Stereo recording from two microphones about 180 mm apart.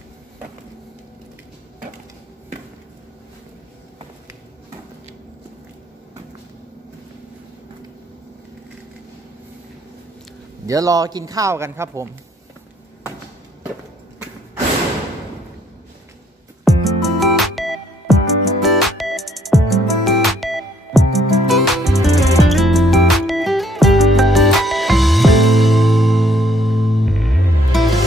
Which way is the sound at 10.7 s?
20° right (ahead or behind).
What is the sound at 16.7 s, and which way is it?
Music, centre (ahead or behind).